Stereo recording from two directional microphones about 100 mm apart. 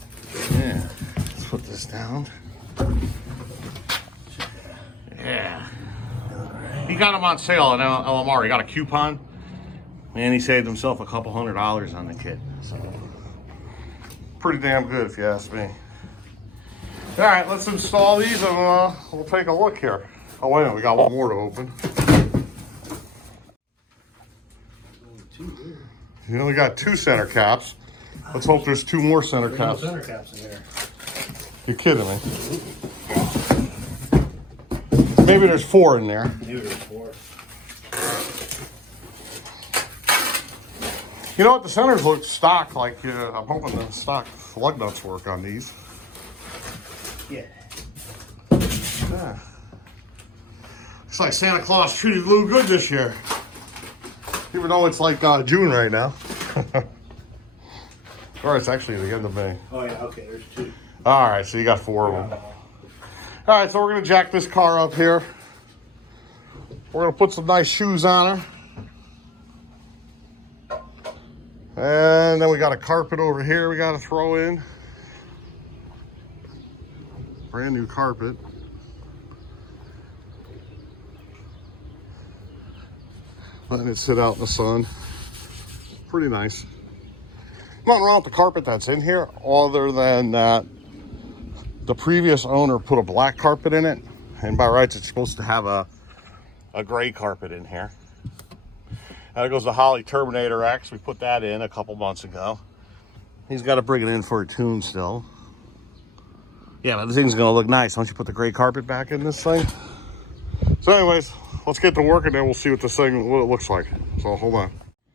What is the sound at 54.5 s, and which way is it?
Speech, 40° right (ahead or behind).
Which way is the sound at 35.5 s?
90° right.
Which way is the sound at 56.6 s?
50° right (ahead or behind).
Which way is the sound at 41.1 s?
30° right (ahead or behind).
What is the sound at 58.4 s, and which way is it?
Speech, 20° right (ahead or behind).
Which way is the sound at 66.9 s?
50° right (ahead or behind).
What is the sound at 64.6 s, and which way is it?
Speech, 35° right (ahead or behind).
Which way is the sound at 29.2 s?
55° right (ahead or behind).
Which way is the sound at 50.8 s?
30° right (ahead or behind).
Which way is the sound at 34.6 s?
50° right (ahead or behind).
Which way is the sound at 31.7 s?
65° right (ahead or behind).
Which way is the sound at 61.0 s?
30° right (ahead or behind).